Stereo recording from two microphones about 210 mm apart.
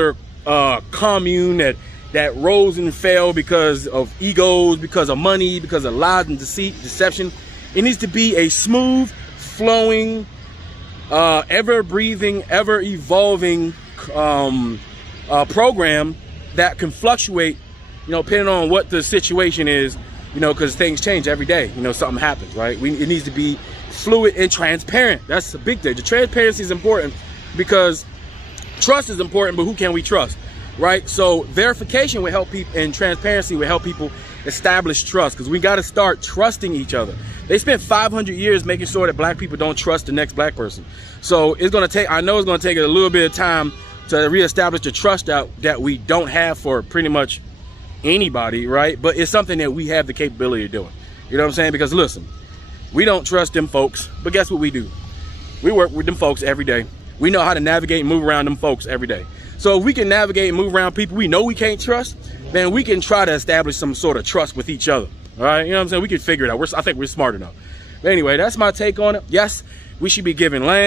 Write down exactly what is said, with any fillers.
uh, commune that that rose and fell because of egos, because of money, because of lies and deceit, deception. It needs to be a smooth, flowing, uh, ever-breathing, ever-evolving um, uh, program that can fluctuate, you know, depending on what the situation is, you know, because things change every day. You know, something happens, right? We, it needs to be fluid and transparent. That's a big thing. The transparency is important because trust is important, but who can we trust, right? So verification will help people, and transparency will help people establish trust, because we got to start trusting each other. They spent five hundred years making sure that black people don't trust the next black person. So it's going to take, I know it's going to take a little bit of time to reestablish the trust out that we don't have for pretty much anybody, right? But it's something that we have the capability of doing. You know what I'm saying? Because listen, we don't trust them folks, but guess what we do? We work with them folks every day. We know how to navigate and move around them folks every day. So if we can navigate and move around people we know we can't trust, then we can try to establish some sort of trust with each other. All right, you know what I'm saying? We can figure it out. We're, I think we're smart enough. But anyway, that's my take on it. Yes, we should be giving land.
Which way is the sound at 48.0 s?
10° left (ahead or behind).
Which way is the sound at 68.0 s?
20° left (ahead or behind).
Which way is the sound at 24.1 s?
15° left (ahead or behind).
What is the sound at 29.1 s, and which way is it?
Speech, 10° left (ahead or behind).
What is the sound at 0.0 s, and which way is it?
Speech, 10° left (ahead or behind).